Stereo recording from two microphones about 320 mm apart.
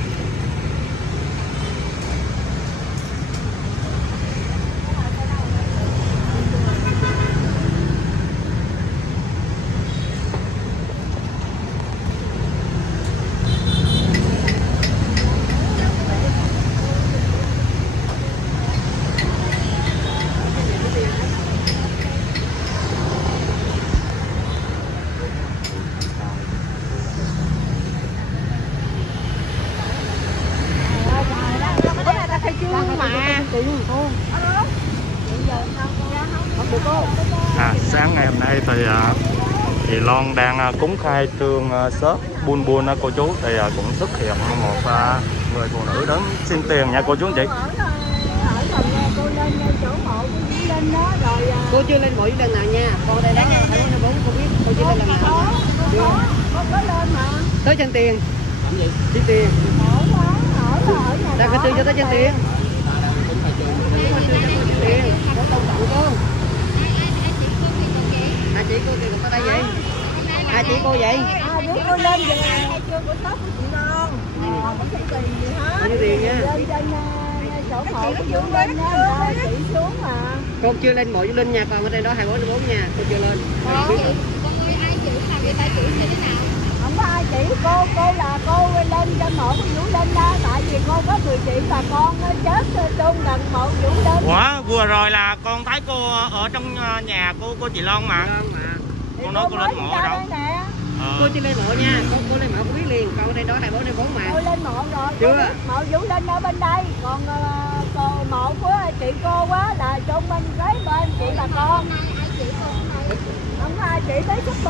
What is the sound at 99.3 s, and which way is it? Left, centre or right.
Speech, centre.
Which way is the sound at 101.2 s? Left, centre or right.
Right.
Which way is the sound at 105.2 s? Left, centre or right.
Right.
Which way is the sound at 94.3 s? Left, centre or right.
Centre.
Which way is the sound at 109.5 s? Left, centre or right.
Centre.